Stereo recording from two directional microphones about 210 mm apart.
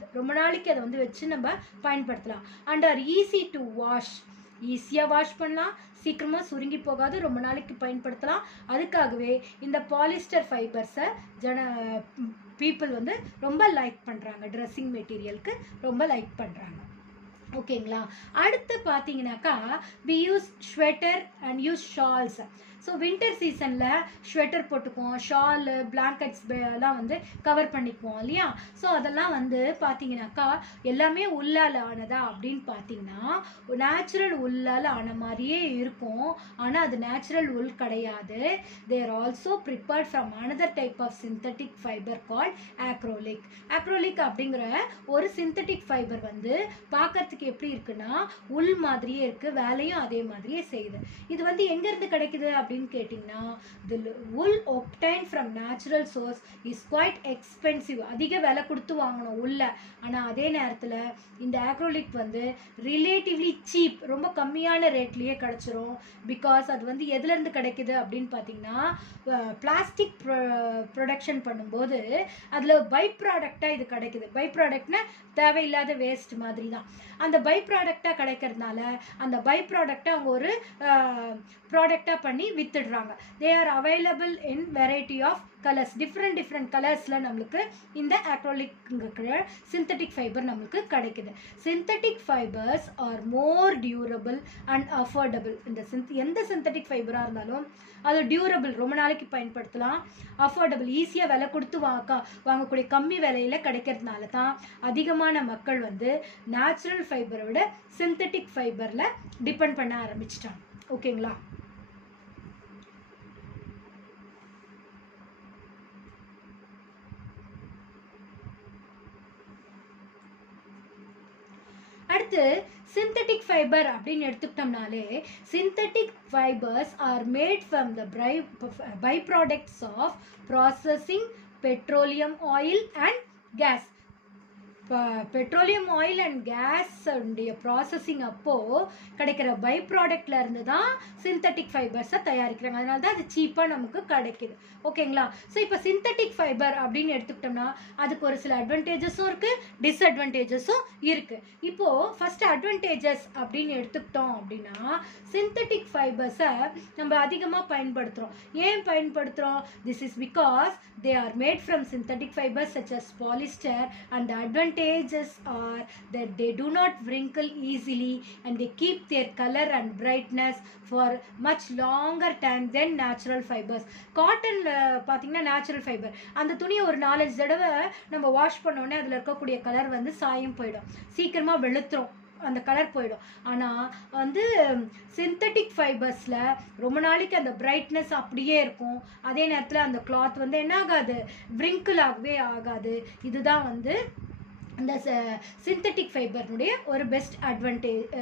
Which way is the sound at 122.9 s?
55° left (ahead or behind).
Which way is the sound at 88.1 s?
55° left (ahead or behind).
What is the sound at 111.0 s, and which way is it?
Speech, 55° left (ahead or behind).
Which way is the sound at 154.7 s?
55° left (ahead or behind).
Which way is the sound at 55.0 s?
55° left (ahead or behind).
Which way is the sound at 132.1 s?
55° left (ahead or behind).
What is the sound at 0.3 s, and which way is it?
Speech, 55° left (ahead or behind).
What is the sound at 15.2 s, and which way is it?
Speech, 55° left (ahead or behind).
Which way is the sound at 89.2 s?
55° left (ahead or behind).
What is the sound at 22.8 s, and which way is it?
Speech, 55° left (ahead or behind).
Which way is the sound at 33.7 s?
55° left (ahead or behind).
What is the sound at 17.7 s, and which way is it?
A woman's voice, 55° left (ahead or behind).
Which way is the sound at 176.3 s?
55° left (ahead or behind).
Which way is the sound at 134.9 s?
55° left (ahead or behind).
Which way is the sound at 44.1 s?
55° left (ahead or behind).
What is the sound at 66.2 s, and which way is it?
A woman's voice, 55° left (ahead or behind).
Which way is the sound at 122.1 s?
55° left (ahead or behind).